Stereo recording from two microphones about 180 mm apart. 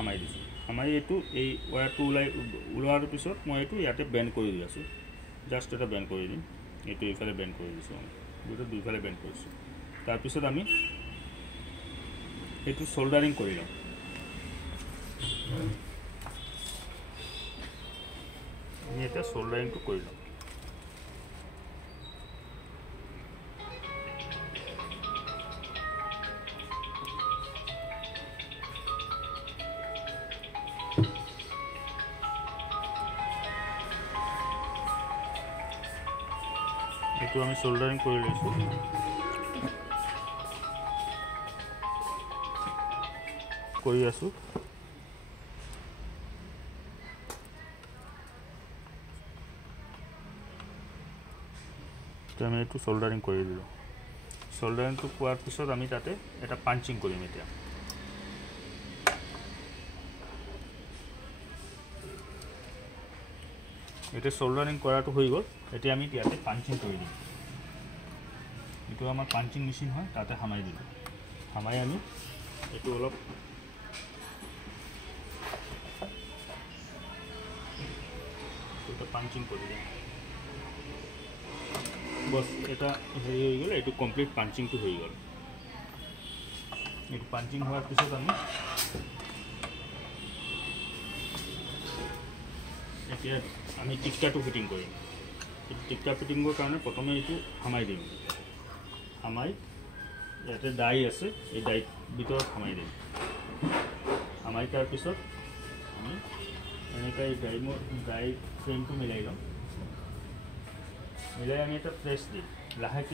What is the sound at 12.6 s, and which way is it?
Speech, 40° left (ahead or behind).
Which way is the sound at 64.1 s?
5° right (ahead or behind).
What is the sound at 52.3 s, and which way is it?
Speech, 15° right (ahead or behind).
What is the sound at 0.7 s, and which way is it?
Speech, 45° left (ahead or behind).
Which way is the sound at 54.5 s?
10° right (ahead or behind).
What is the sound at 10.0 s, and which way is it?
Speech, 40° left (ahead or behind).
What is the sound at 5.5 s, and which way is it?
Speech, 40° left (ahead or behind).